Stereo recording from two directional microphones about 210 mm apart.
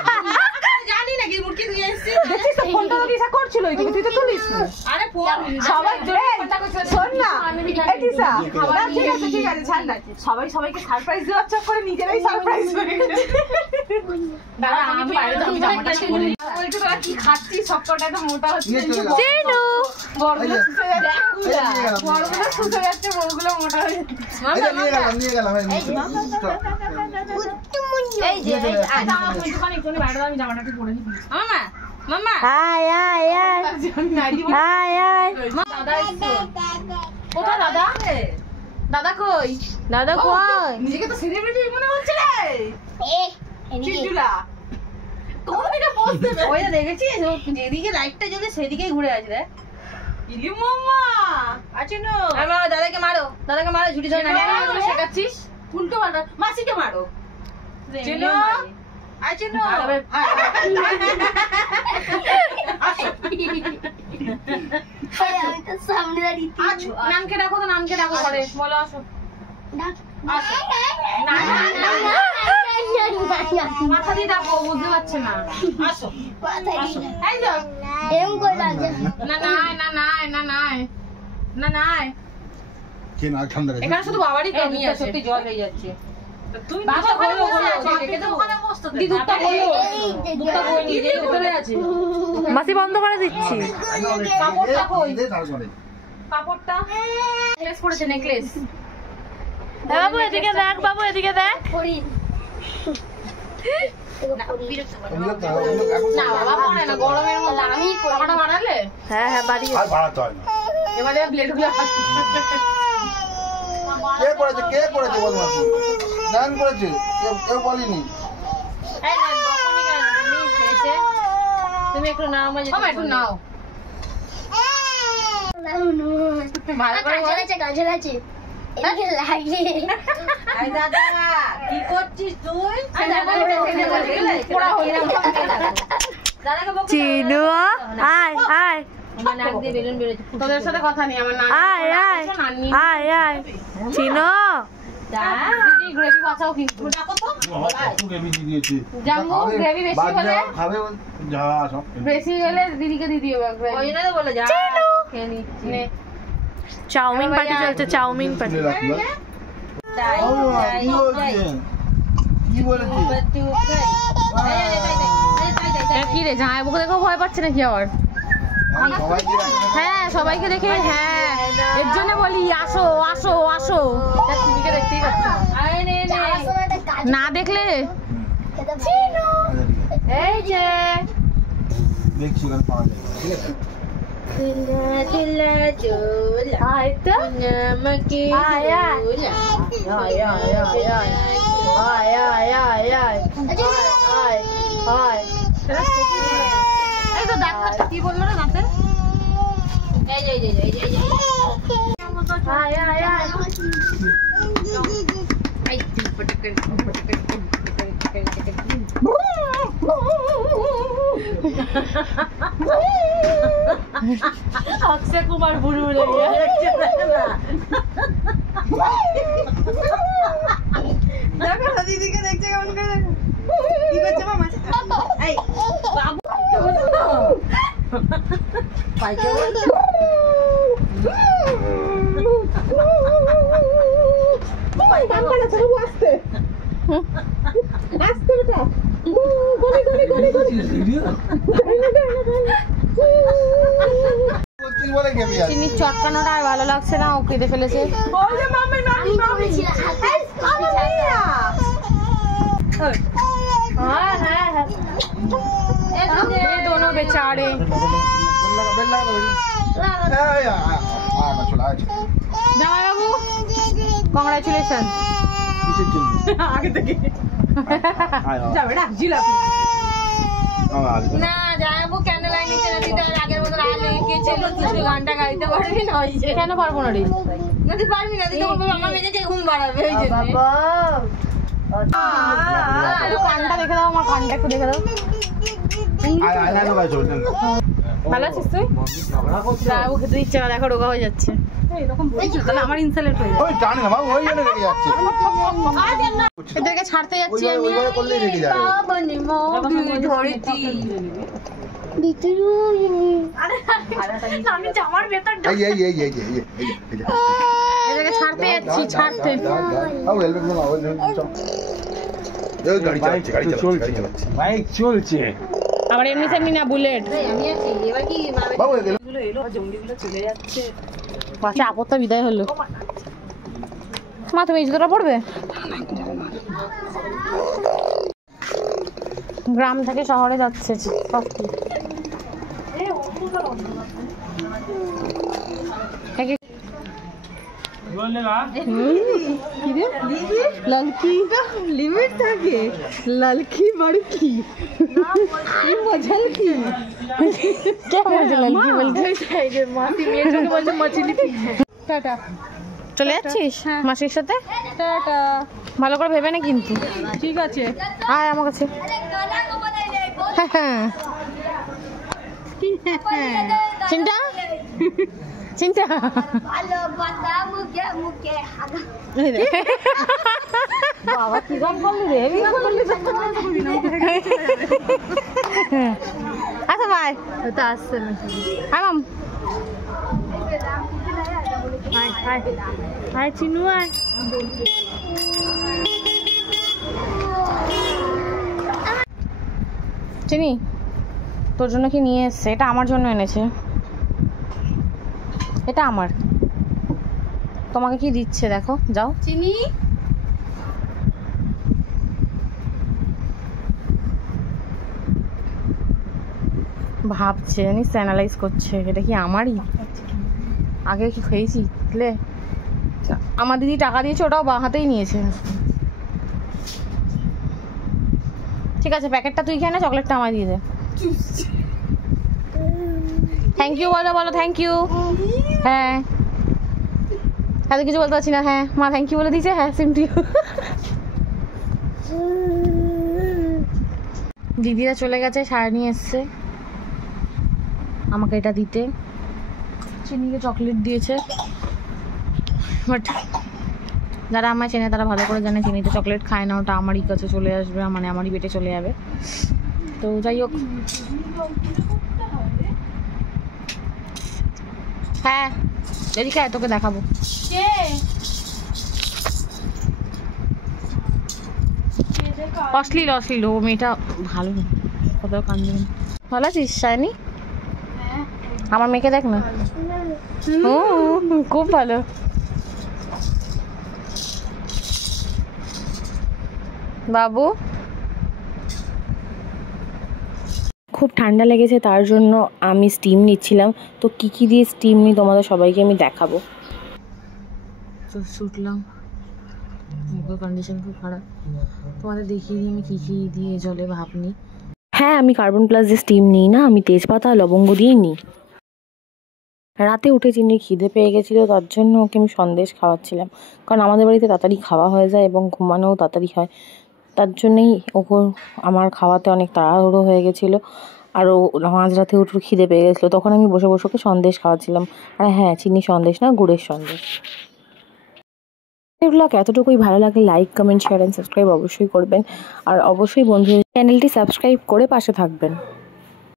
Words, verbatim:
জানি নাকি মুরকি দিয়ে এসেছি দেখছিস তো ফোনটা তো দিশা করছিল ওইদিকে তুই তো তুলিস না আরে ফোন সবাই ফোনটা করছিল শোন না এই দিশা না ঠিক আছে ঠিক আছে ছাড় না সবাই সবাইকে সারপ্রাইজ দেওয়ার চক্করে করে নিজেরাই সারপ্রাইজ হয়ে গেছে দাঁড়া আমি তো বাইরে থেকে জামাটা পরে নিই ওই তো তোরা কি খাচ্ছিস সবকটা তো মোটা হচ্ছে চেনো বড়গুলো সুসে যাচ্ছে বড়গুলো সুসে যাচ্ছে বড়গুলো মোটা হয়ে যাচ্ছে নিয়ে গেলাম নিয়ে গেলাম এই যে আটা আমার দোকানে কোন বাইরে আমি জামাটা একটু পরে নিই মামা মামা high high high high high দাদা এসো কোথা দাদা দাদা কই দাদা কই নিজেকে তো সেলিব্রিটি মনে হচ্ছে রে এ চিচুলা কোন দিকে পোজ দেবে ওই দেখেছিস ও যেদিকে লাইটটা জ্বলে সেদিকেই ঘুরে আছে রে ইলি মাম্মা আছে না মামা দাদাকে মারো দাদাকে মারো ঝুটি ধরে না কেন শেখাচ্ছিস উল্টো পাল্টা মাসিকে মারো চলো আছে না আমি তো সামনে দাঁড়িয়ে আছো নামকে ডাকো তো নামকে ডাকো করে বলো আসো ডাক আসো না না না মাথা দিয়ে ডাকো বুঝতে পারছ না আসো মাথা দিয়ে এই যাও এম কই লাগে না না না না না না না না কি না ঠান্ডা লাগে এখানে শুধু বাবারই কমি আছে সত্যি জল হয়ে যাচ্ছে তুই বাবা বলো দেখে তো ওখানে বসতে দি দুধটা বলো দুধটা বলো নিজে ভিতরে আছে মাসি বন্ধ করে দিচ্ছি কাপড়টা কই কাপড়টা নেকলেস পড়েছে নেকলেস বাবু এদিকে দেখ বাবু এদিকে দেখ পড়ি না বাবা পড়ে না গরমের মধ্যে আমি পড়াটা বাড়ালে হ্যাঁ হ্যাঁ বাড়িয়ে আর বাড়াতে হয় না এবারে ব্লেডগুলো কে করেছে কে করেছে বল মাসি গান করেছে কেউ বলেনি এই না বকুনি গান তুমি পেয়েছে তুমি একটু নাও আমাকে বাবা একটু নাও নাও নো ভালো করে বলেছে কাজে আছে এদিকে লাগে আই দাদা কি করছিস তুই দাদা পোড়া হয়ে গেল দাদাকে বকুনি চিনু আয় আয় আমার নাক দিয়ে বেলুন বেরোচ্ছে তোদের সাথে কথা নেই আমার নাক আয় আয় আয় আয় চিনো দা দিদি গ্রেভি বাঁচাও কিন্তু ডাকো তো একটু গ্রেভি দিয়েছে জামু গ্রেভি বেশি হলে খাবে যা সব বেশি হলে দিদিকে দিয়ে দিও গ্রেভি ওই না তো বলে যা খেয়ে নিচ্ছি নে চাউমিন পার্টি চলছে চাউমিন পার্টি তাই তাই কি বলেছিস বাতু খাই এই তাই তাই কি রে জামাই বুকে দেখো ভয় পাচ্ছে নাকি আবার হ্যাঁ সবাইকে দেখে হ্যাঁ এর জন্য বলি আসো আসো আসো তুমি দেখতেই পাচ্ছ না দেখলে এই যে দেখছি গান পাওয়া যায় ঠিক আছে দিলা দিলা জোলা আইতা নমকে আয়া আয়া আয়া আয়া আয়া আয়া আয়া এই তো দাঁত কি বললো না দাঁতে এই এই এই এই এই আয় আয় আয় এই পটকে পটকে অক্ষয় কুমার বুড়ো হয়ে যাচ্ছে না দেখো না দিদিকে দেখছে কেমন করে কি করছে মামা এই বাবু পাইকে বলছো পাইকে বলছো আস্তে আস্তে বেটা গনি গনি গনি গনি চিনির চটকানোটা আর ভালো লাগছে না ও কেঁদে ফেলেছে বলে মাম্মি মাম্মি মাম্মি हाँ हाँ हाँ ये दोनों बेचारे जाओ बाबू কংগ্রাচুলেশন কিসের জন্য আগে থেকে যাবে না জিলাপি না যাবো কেন লাইন নিচে না দিতে আগের মত আগে কে ছিল তুই গানটা গাইতে পারবি না ওই যে কেন পারবো না রে না তুই পারবি না দিতে বলবো আমার মেয়েকে ঘুম বাড়াবে ওই জন্য বাবা একটু কানটা দেখে দাও আমার কানটা একটু দেখে দাও আয় আয় না ভাই চল ভালো আছিস তুই না ও খেতে ইচ্ছা দেখো রোগা হয়ে যাচ্ছে এরকম বলছিস তাহলে আমার ইনসালেট হয়ে যাবে ওই জানি না বাবু ওই জন্য রেগে যাচ্ছে এদেরকে ছাড়তে যাচ্ছি আমি ওইভাবে করলেই রেগে যাবে বাবনি মো ধরিতি ভিতরু আরে আমি জামার ভেতরটা এই এই এই এই এই এদেরকে ছাড়তে যাচ্ছি ছাড়তে আও হেলমেট নাও এই গাড়ি চালাচ্ছে গাড়ি চালাচ্ছে বাইক চলছে আবার এমনি সেমনি না বুলেট আমি আছি এবার কি বাবু এগুলো এলো জঙ্গলিগুলো চলে যাচ্ছে পাশে আপত্তা বিদায় হলো মা তুমি জুতোটা পড়বে গ্রাম থেকে শহরে যাচ্ছে সত্যি ललकी लिमिट থাকে ललकी बड़की मजल की क्या मजा ललकी बोलते हैं मासी मेरे को बोलते मछली টাটা চলে যাচ্ছিস মাসির সাথে টাটা ভালো করে ভেবে না কিন্তু ঠিক আছে আয় আমার কাছে চিন্তা চিন্তা ভালো বাতা মুখে মুখে হাগা বাবা কি গান বললি রে এই গান বললি আচ্ছা ভাই তো আসছে না হাই মাম হাই হাই হাই চিনু আয় চিনি তোর জন্য কি নিয়ে এসছে এটা আমার জন্য এনেছে এটা আমার তোমাকে কি দিচ্ছে দেখো যাও চিনি ভাবছে জানিস অ্যানালাইজ করছে এটা কি আমারই আগে কি খেয়েছি বুঝলে আমার দিদি টাকা দিয়েছে ওটাও বাঁ হাতেই নিয়েছে ঠিক আছে প্যাকেটটা তুই খেয়ে না চকলেটটা আমায় দিয়ে দে থ্যাংক ইউ বলো বলো থ্যাংক ইউ হ্যাঁ এত কিছু বলতে পারছি না হ্যাঁ মা থ্যাংক ইউ বলে দিয়েছে হ্যাঁ সেম টু ইউ দিদিরা চলে গেছে শাড়ি নিয়ে এসছে আমাকে এটা দিতে চিনিকে চকলেট দিয়েছে বাট যারা আমায় চেনে তারা ভালো করে জানে চিনিতে চকলেট খায় না ওটা আমারই কাছে চলে আসবে মানে আমারই পেটে চলে যাবে তো যাই হোক হ্যাঁ এদিকে আয় তোকে দেখাবো অশ্লীল অশ্লীল ও মেয়েটা ভালো নেই কোথাও কান্দে ভালো আছিস শাইনি আমার মেয়েকে দেখ না খুব ভালো বাবু খুব ঠান্ডা লেগেছে তার জন্য আমি স্টিম নিচ্ছিলাম তো কী কী দিয়ে স্টিম নিই তোমাদের সবাইকে আমি দেখাবো তো ছুটলাম মুখের কন্ডিশন খুব খারাপ তোমাদের দেখিয়ে দিই আমি কী কী দিয়ে জলে ভাপ নিই হ্যাঁ আমি কার্বন প্লাস যে স্টিম নিই না আমি তেজপাতা লবঙ্গ দিয়ে নিই রাতে উঠে চিনি খিদে পেয়ে গেছিলো তার জন্য ওকে আমি সন্দেশ খাওয়াচ্ছিলাম কারণ আমাদের বাড়িতে তাড়াতাড়ি খাওয়া হয়ে যায় এবং ঘুমানোও তাড়াতাড়ি হয় তার জন্যই ওকে আমার খাওয়াতে অনেক তাড়াহুড়ো হয়ে গেছিলো আর ও মাঝরাতে উঠে খিদে পেয়ে গেছিলো তখন আমি বসে বসে ওকে সন্দেশ খাওয়াচ্ছিলাম আর হ্যাঁ চিনি সন্দেশ না গুড়ের সন্দেশ এই ব্লগ এতটুকুই ভালো লাগলে like comment share and subscribe অবশ্যই করবেন আর অবশ্যই বন্ধুদের চ্যানেলটি সাবস্ক্রাইব করে পাশে থাকবেন।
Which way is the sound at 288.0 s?
10° right (ahead or behind).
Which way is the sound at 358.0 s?
Centre (ahead or behind).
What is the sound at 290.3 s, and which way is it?
Speech, 5° right (ahead or behind).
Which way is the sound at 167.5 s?
5° left (ahead or behind).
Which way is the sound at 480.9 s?
45° left (ahead or behind).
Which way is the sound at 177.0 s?
5° left (ahead or behind).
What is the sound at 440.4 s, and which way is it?
Speech, 10° left (ahead or behind).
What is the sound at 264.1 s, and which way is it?
A woman's voice, 15° right (ahead or behind).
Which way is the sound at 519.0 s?
35° left (ahead or behind).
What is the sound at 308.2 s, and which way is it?
A woman's voice, 20° left (ahead or behind).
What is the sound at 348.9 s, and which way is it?
Speech, 10° left (ahead or behind).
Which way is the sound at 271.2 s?
10° left (ahead or behind).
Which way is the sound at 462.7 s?
15° left (ahead or behind).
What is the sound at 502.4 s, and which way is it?
Speech, 35° left (ahead or behind).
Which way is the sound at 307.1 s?
5° right (ahead or behind).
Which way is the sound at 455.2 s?
15° left (ahead or behind).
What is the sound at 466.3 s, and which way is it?
Speech, 15° left (ahead or behind).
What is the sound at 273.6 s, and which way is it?
A woman's voice, 10° left (ahead or behind).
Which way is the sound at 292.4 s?
Centre (ahead or behind).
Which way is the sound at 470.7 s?
10° left (ahead or behind).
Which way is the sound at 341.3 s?
20° left (ahead or behind).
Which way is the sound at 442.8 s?
15° left (ahead or behind).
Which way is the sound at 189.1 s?
25° left (ahead or behind).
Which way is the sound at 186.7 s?
10° left (ahead or behind).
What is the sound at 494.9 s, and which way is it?
A woman's voice, 50° left (ahead or behind).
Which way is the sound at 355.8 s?
5° left (ahead or behind).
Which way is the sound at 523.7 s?
45° left (ahead or behind).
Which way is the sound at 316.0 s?
25° left (ahead or behind).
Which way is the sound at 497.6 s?
35° left (ahead or behind).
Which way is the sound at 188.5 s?
10° left (ahead or behind).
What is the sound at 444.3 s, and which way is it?
Speech, 15° left (ahead or behind).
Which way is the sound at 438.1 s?
5° left (ahead or behind).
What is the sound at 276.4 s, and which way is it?
A woman's voice, centre (ahead or behind).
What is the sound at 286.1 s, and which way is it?
Speech, 50° left (ahead or behind).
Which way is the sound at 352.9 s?
5° left (ahead or behind).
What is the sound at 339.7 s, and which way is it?
Speech, 25° left (ahead or behind).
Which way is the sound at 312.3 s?
15° left (ahead or behind).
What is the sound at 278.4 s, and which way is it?
A woman's voice, 10° left (ahead or behind).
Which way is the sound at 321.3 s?
5° left (ahead or behind).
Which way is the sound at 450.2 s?
15° left (ahead or behind).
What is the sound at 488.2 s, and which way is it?
A woman's voice, 15° left (ahead or behind).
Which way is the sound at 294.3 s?
10° right (ahead or behind).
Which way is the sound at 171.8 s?
15° left (ahead or behind).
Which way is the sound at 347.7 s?
30° left (ahead or behind).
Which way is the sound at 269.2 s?
10° left (ahead or behind).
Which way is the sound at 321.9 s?
25° left (ahead or behind).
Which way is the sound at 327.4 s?
10° right (ahead or behind).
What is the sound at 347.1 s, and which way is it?
Speech, 10° left (ahead or behind).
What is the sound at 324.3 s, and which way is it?
Speech, 5° right (ahead or behind).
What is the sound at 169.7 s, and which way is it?
Speech, 5° left (ahead or behind).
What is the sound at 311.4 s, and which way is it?
Music, 15° left (ahead or behind).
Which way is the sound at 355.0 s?
20° left (ahead or behind).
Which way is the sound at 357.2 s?
20° left (ahead or behind).